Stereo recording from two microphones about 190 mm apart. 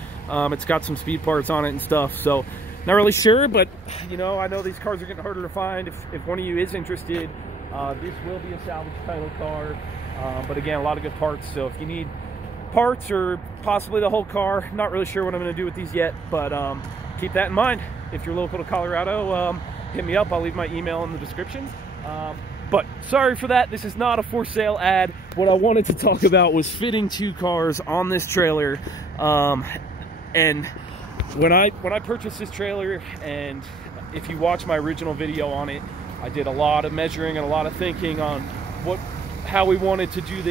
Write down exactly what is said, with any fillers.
Um, it's got some speed parts on it and stuff, so not really sure, but you know, I know these cars are getting harder to find. If, if one of you is interested, uh, this will be a salvage title car, uh, but again, a lot of good parts. So if you need parts or possibly the whole car, not really sure what I'm going to do with these yet, but um, keep that in mind. If you're local to Colorado, um, hit me up. I'll leave my email in the description. Um, but sorry for that. This is not a for sale ad. What I wanted to talk about was fitting two cars on this trailer. Um, and when I when I purchased this trailer, and if you watch my original video on it, I did a lot of measuring and a lot of thinking on what how we wanted to do this.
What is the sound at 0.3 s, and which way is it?
Speech, 5° left (ahead or behind).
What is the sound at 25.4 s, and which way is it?
Speech, 20° left (ahead or behind).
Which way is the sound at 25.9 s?
55° left (ahead or behind).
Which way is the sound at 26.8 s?
25° left (ahead or behind).